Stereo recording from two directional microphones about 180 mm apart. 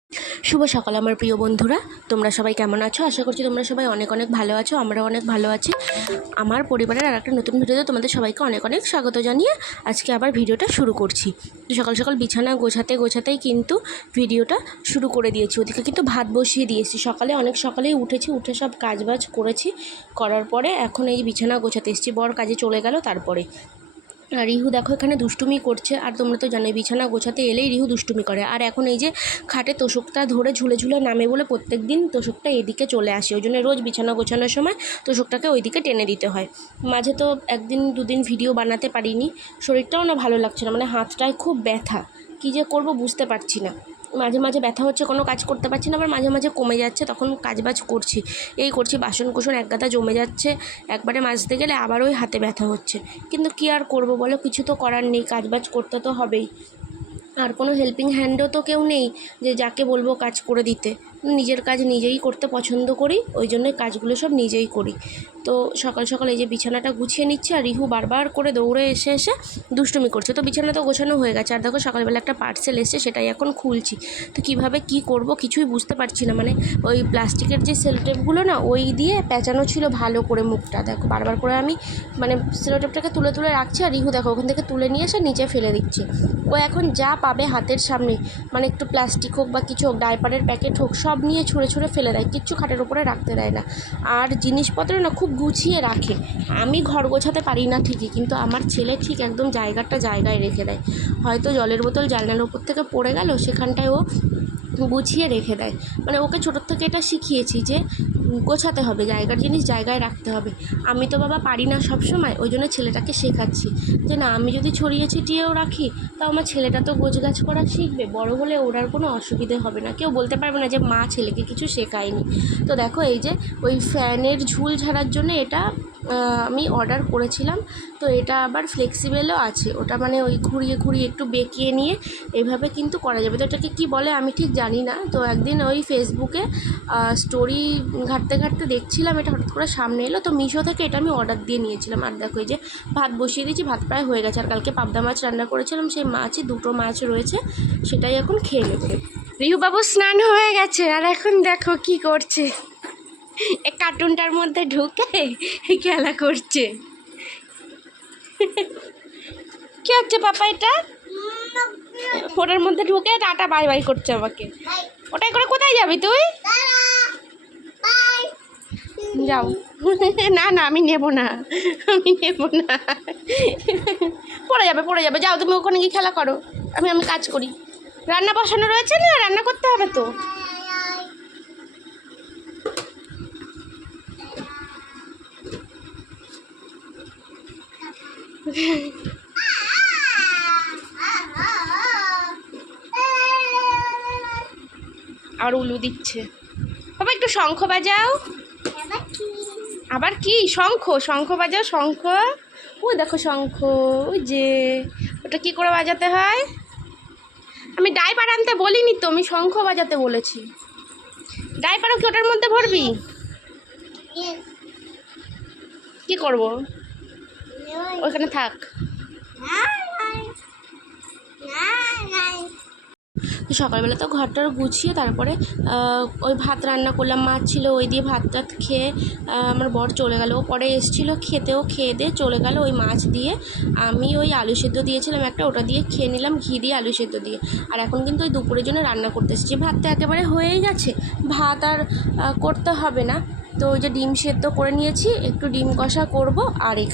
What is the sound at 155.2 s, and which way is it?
Speech, 5° right (ahead or behind).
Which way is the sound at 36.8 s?
40° right (ahead or behind).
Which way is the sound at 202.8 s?
15° left (ahead or behind).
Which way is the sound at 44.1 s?
35° right (ahead or behind).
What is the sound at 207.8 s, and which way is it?
A woman's voice, centre (ahead or behind).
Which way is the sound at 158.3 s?
Centre (ahead or behind).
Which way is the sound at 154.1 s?
30° right (ahead or behind).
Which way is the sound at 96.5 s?
40° right (ahead or behind).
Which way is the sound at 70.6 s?
45° right (ahead or behind).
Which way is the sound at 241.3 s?
30° right (ahead or behind).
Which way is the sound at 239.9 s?
65° right (ahead or behind).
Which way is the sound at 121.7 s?
30° right (ahead or behind).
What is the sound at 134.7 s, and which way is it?
A woman's voice, 25° right (ahead or behind).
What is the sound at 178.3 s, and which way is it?
A woman's voice, 10° right (ahead or behind).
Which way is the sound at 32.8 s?
45° right (ahead or behind).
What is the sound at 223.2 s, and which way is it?
Speech, 45° right (ahead or behind).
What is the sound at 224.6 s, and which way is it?
A woman's voice, 35° right (ahead or behind).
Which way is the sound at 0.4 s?
45° right (ahead or behind).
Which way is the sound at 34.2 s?
45° right (ahead or behind).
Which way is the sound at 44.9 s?
40° right (ahead or behind).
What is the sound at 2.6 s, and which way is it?
Speech, 45° right (ahead or behind).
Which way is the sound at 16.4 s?
45° right (ahead or behind).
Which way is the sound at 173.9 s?
10° right (ahead or behind).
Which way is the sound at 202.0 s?
5° left (ahead or behind).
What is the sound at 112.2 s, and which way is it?
A woman's voice, 45° right (ahead or behind).